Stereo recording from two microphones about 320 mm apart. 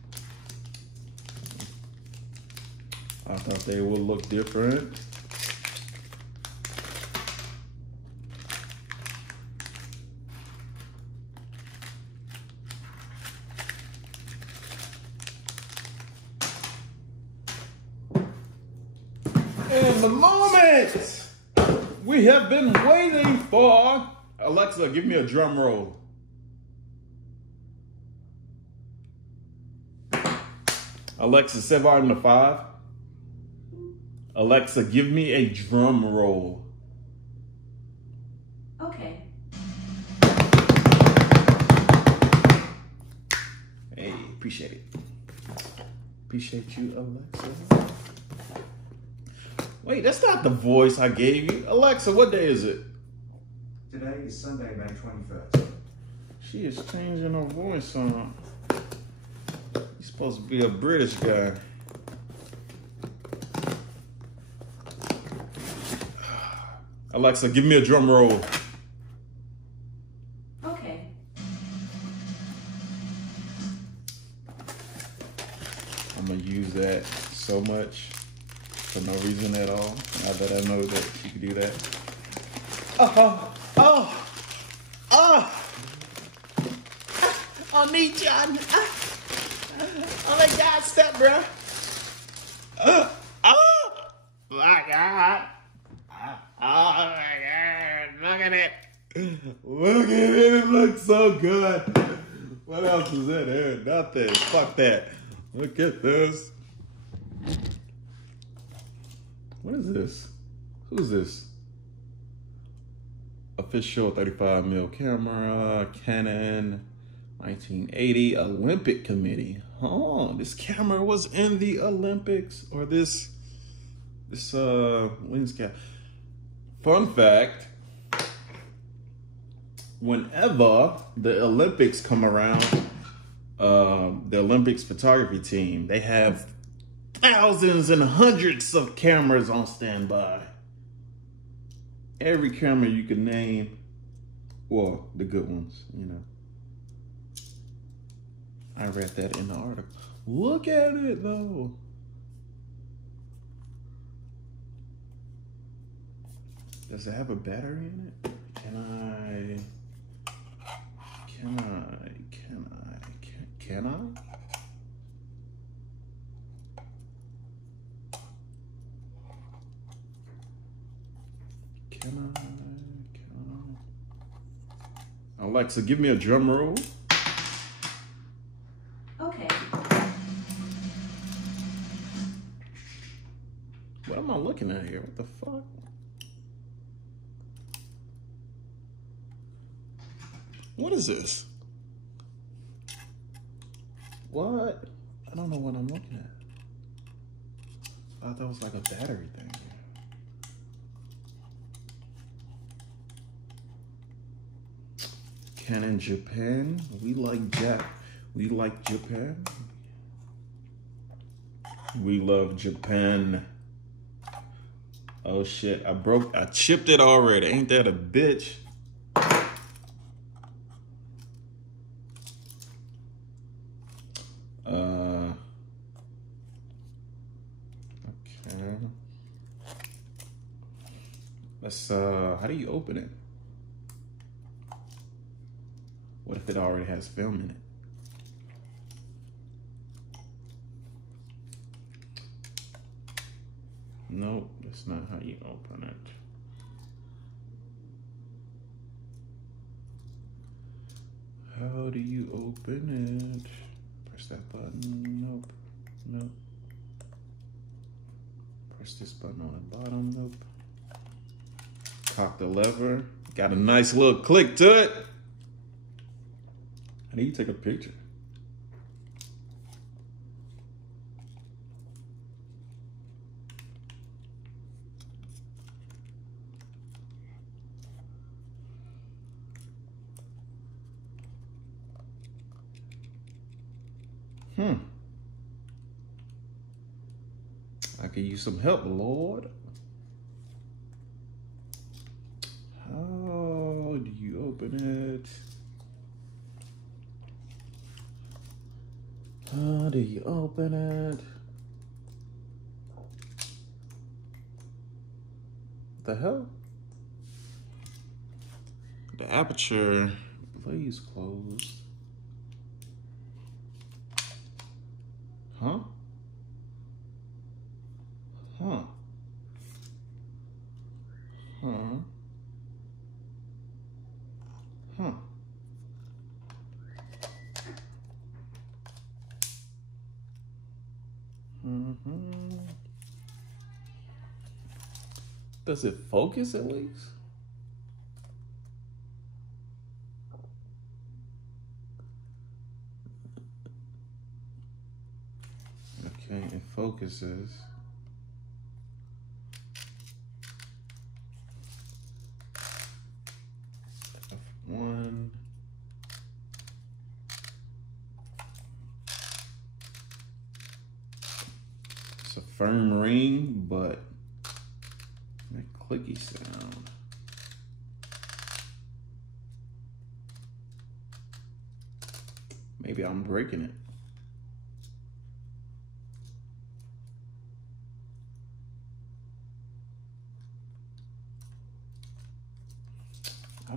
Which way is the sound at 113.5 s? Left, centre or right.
Right.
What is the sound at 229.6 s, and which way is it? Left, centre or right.
Scissors, centre.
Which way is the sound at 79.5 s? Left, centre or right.
Right.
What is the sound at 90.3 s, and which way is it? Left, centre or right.
Speech, right.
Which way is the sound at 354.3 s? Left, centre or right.
Right.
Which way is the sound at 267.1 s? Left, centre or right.
Centre.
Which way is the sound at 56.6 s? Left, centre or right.
Right.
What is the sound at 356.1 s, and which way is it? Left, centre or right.
Camera, centre.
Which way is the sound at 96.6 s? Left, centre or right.
Right.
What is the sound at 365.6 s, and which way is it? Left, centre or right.
Speech, right.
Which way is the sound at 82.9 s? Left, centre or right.
Right.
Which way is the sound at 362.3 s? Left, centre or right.
Right.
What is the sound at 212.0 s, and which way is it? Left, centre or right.
Speech, right.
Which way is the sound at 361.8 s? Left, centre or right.
Centre.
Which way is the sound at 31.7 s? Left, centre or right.
Right.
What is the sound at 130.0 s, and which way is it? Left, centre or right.
Speech, right.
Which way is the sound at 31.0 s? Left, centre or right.
Right.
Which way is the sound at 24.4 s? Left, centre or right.
Right.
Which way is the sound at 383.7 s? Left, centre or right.
Right.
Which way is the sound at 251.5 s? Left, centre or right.
Right.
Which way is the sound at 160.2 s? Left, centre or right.
Centre.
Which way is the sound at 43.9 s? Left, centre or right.
Right.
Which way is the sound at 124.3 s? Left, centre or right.
Right.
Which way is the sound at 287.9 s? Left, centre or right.
Right.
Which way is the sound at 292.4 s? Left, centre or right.
Right.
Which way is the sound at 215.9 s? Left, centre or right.
Right.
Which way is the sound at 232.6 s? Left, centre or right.
Right.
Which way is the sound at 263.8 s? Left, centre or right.
Right.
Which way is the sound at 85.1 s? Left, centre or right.
Right.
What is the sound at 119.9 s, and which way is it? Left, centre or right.
Speech, right.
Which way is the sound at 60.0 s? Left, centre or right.
Right.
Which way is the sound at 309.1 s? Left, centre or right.
Centre.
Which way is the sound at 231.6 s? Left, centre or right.
Right.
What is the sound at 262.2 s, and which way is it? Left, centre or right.
Speech, right.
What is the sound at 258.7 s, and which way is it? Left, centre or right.
Speech, right.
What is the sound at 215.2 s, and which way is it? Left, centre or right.
Speech, right.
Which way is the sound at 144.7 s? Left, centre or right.
Right.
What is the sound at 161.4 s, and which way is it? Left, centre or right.
Typing, right.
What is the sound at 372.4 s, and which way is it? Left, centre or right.
Speech, right.